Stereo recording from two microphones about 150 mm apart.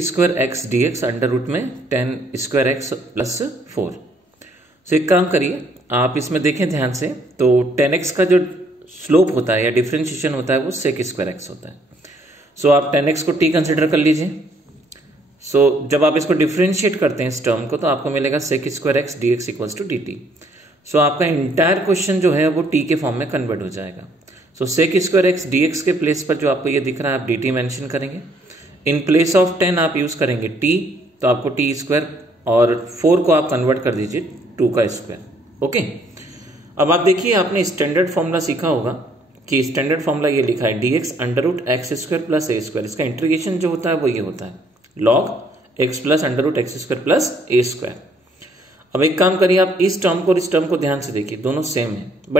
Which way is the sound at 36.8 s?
20° right (ahead or behind).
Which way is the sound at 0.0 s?
15° right (ahead or behind).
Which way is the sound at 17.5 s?
15° right (ahead or behind).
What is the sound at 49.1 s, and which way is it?
Speech, 20° right (ahead or behind).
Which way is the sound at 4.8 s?
15° right (ahead or behind).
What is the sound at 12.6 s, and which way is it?
A man's voice, 15° right (ahead or behind).